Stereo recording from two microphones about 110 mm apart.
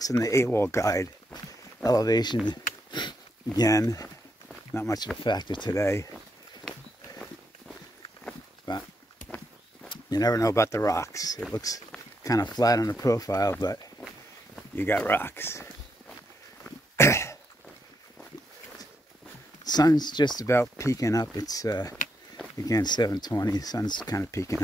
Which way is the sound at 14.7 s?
20° left (ahead or behind).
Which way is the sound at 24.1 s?
25° left (ahead or behind).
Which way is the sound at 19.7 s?
40° left (ahead or behind).